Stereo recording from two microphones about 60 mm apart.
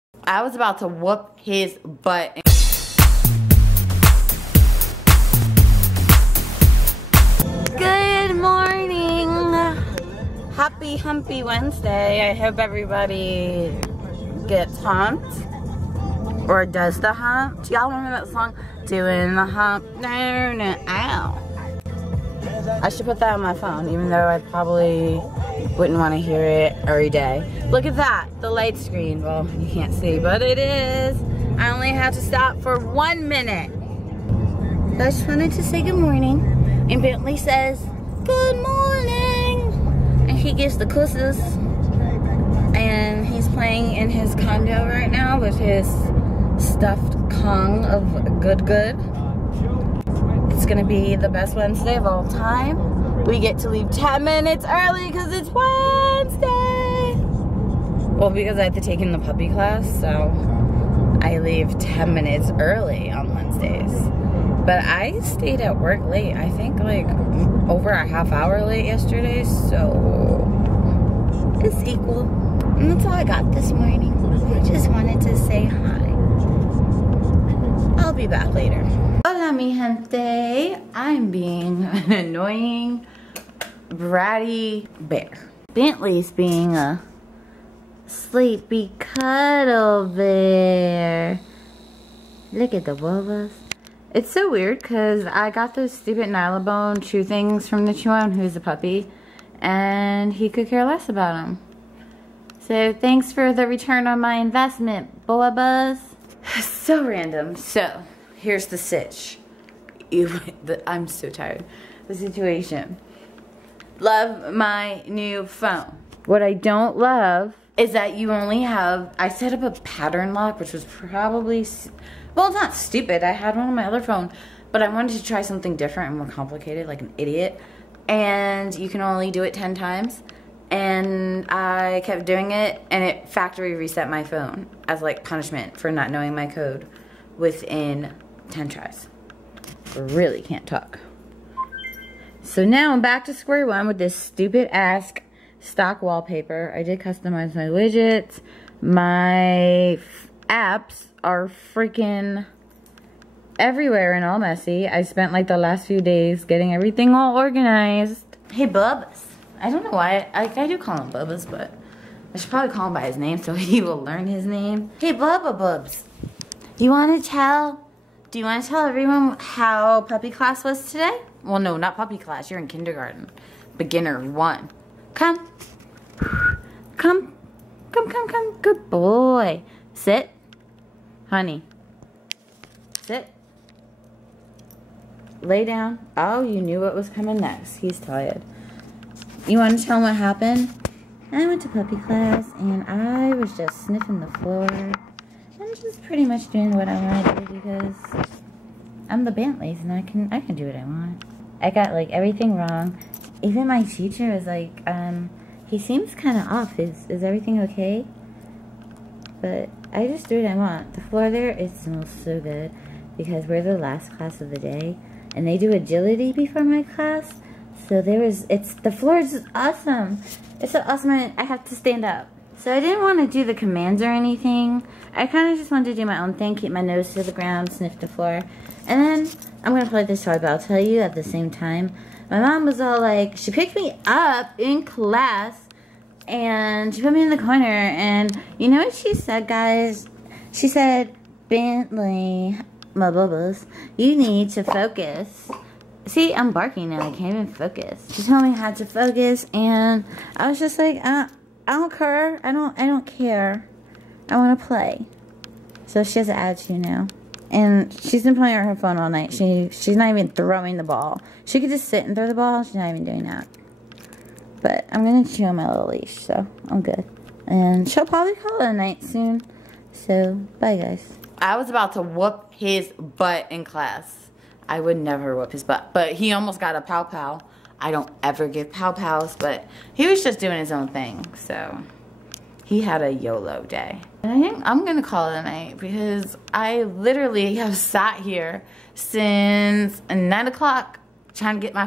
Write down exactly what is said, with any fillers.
I was about to whoop his butt. Good morning. Happy Humpy Wednesday. I hope everybody gets humped or does the hump. Do y'all remember that song? Doing the hump. No, no, ow. I should put that on my phone, even though I probably wouldn't want to hear it every day. Look at that, the light screen. Well, you can't see, but it is. I only have to stop for one minute. I just wanted to say good morning. And Bentley says, good morning. And he gives the kisses. And he's playing in his condo right now with his stuffed Kong of Good Good. It's gonna be the best Wednesday of all time. We get to leave ten minutes early because it's Wednesday. Well, because I have to take in the puppy class, so I leave ten minutes early on Wednesdays. But I stayed at work late. I think like over a half hour late yesterday, so it's equal. And that's all I got this morning. I just wanted to say hi. I'll be back later. Hola mi gente. I'm being an annoying, bratty bear. Bentley's being a sleepy cuddle bear. Look at the bubbles. It's so weird because I got those stupid Nylabone chew things from the Chewan, who's a puppy, and he could care less about them. So thanks for the return on my investment, Boa Buzz. So random. So here's the sitch. You, the, I'm so tired. The situation. Love my new phone. What I don't love is that you only have, I set up a pattern lock, which was probably, well, it's not stupid. I had one on my other phone, but I wanted to try something different and more complicated, like an idiot. And you can only do it ten times. And I kept doing it, and it factory reset my phone as like punishment for not knowing my code within ten tries. Really can't talk. So now I'm back to square one with this stupid ass stock wallpaper. I did customize my widgets. My apps are freaking everywhere and all messy. I spent like the last few days getting everything all organized. Hey Bubs. I don't know why, I, I do call him Bubba's, but I should probably call him by his name so he will learn his name. Hey Bubba Bubs, you want to tell, do you want to tell everyone how puppy class was today? Well, no, not puppy class, you're in kindergarten. Beginner one. Come, come, come, come, come, good boy. Sit, honey, sit. Lay down. Oh, you knew what was coming next. He's tired. You want to tell them what happened? I went to puppy class and I was just sniffing the floor. I'm just pretty much doing what I want to do because I'm the Bentleys and I can I can do what I want. I got like everything wrong. Even my teacher was like, um, he seems kind of off. Is is everything okay? But I just do what I want. The floor there, it smells so good because we're the last class of the day and they do agility before my class. So there was, it's, the floor is just awesome. It's so awesome, I have to stand up. So I didn't want to do the commands or anything. I kind of just wanted to do my own thing, keep my nose to the ground, sniff the floor. And then, I'm going to play this toy, but I'll tell you at the same time. My mom was all like, she picked me up in class, and she put me in the corner, and you know what she said, guys? She said, Bentley, my bubbles, you need to focus. See, I'm barking now. I can't even focus. She told me how to focus, and I was just like, uh, I don't care. I don't. I don't care. I want to play. So she has an attitude now, and she's been playing on her phone all night. She she's not even throwing the ball. She could just sit and throw the ball. She's not even doing that. But I'm gonna chew on my little leash, so I'm good. And she'll probably call it a night soon. So bye, guys. I was about to whoop his butt in class. I would never whoop his butt, but he almost got a pow pow. I don't ever give pow pows, but he was just doing his own thing, so he had a YOLO day. And I think I'm gonna call it a night because I literally have sat here since nine o'clock trying to get my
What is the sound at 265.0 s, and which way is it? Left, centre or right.
A woman's voice, right.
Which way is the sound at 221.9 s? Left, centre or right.
Right.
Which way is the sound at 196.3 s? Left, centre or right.
Right.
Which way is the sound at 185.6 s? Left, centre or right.
Left.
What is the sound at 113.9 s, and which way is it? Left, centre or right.
Speech, centre.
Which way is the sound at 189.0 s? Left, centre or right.
Centre.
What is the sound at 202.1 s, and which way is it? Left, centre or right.
Speech, centre.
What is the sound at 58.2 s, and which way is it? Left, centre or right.
Speech, centre.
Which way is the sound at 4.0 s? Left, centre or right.
Centre.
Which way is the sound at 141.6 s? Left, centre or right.
Centre.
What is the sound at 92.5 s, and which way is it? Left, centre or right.
A woman's voice, centre.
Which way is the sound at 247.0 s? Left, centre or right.
Centre.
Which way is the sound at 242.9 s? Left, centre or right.
Right.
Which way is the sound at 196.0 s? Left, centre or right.
Centre.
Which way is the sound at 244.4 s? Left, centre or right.
Right.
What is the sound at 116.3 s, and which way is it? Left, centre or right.
Speech, centre.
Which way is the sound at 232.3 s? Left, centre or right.
Right.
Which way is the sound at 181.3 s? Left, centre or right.
Centre.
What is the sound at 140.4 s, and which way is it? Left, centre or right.
A woman's voice, centre.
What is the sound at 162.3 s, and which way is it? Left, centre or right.
A woman's voice, centre.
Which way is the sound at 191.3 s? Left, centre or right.
Right.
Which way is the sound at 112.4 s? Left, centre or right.
Centre.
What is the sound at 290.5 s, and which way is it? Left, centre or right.
A woman's voice, centre.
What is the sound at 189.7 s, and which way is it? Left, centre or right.
A woman's voice, centre.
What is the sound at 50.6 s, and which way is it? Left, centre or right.
Speech, centre.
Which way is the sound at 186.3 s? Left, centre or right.
Left.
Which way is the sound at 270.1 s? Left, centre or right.
Right.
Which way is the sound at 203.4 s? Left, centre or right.
Right.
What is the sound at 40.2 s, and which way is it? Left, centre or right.
Speech, centre.